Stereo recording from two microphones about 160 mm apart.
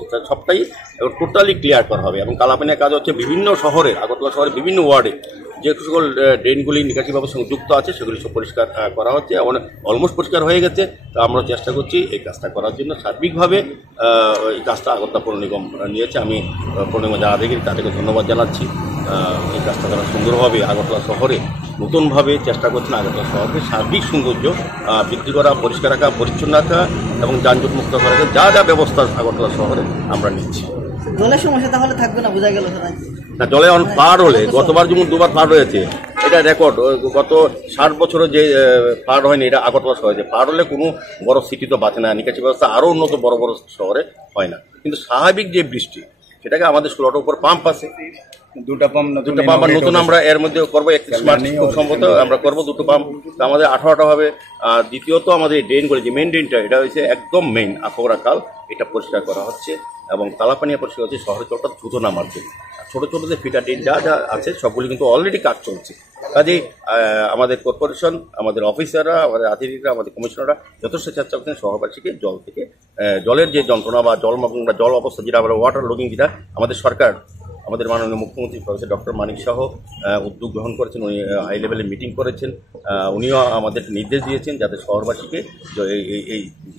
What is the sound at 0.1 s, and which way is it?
Speech, 35° right (ahead or behind).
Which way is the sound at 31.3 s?
75° right (ahead or behind).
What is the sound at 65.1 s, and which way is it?
Speech, 15° right (ahead or behind).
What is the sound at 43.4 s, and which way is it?
A man's voice, centre (ahead or behind).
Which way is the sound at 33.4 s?
5° right (ahead or behind).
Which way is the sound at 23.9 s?
Centre (ahead or behind).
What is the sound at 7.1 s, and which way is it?
A man's voice, centre (ahead or behind).